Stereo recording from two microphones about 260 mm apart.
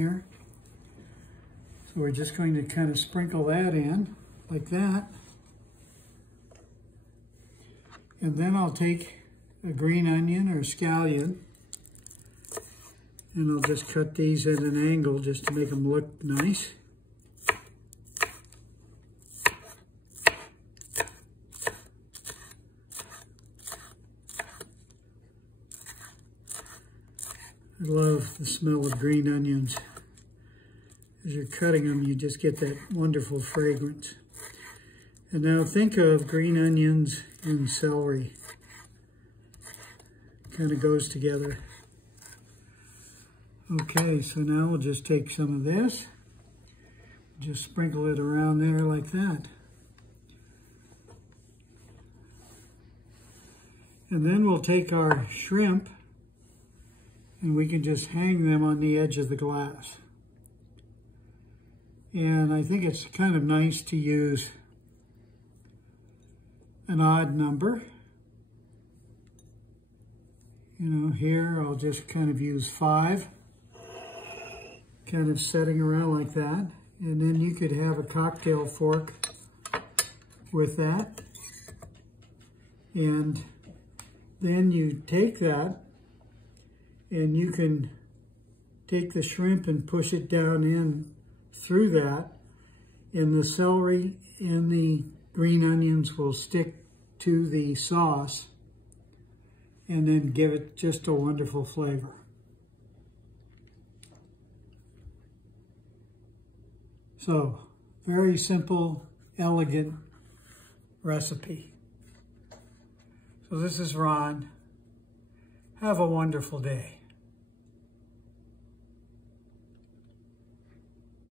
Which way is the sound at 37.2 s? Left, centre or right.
Centre.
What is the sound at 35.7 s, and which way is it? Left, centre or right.
Speech, centre.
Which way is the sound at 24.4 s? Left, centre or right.
Centre.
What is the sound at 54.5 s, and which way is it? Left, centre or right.
Speech, centre.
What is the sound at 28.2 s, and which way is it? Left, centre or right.
Speech, centre.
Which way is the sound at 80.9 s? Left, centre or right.
Centre.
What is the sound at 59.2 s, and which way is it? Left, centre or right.
Speech, centre.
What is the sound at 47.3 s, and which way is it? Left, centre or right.
Speech, centre.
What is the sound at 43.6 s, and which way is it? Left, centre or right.
Speech, centre.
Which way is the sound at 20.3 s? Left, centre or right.
Centre.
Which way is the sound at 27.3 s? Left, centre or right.
Centre.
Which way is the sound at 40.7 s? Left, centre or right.
Centre.